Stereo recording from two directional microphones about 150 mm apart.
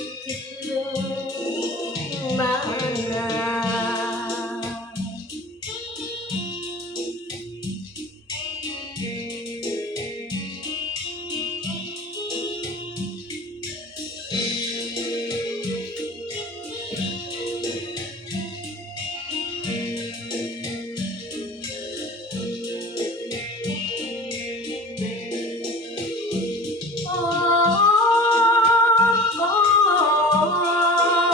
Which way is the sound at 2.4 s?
25° left (ahead or behind).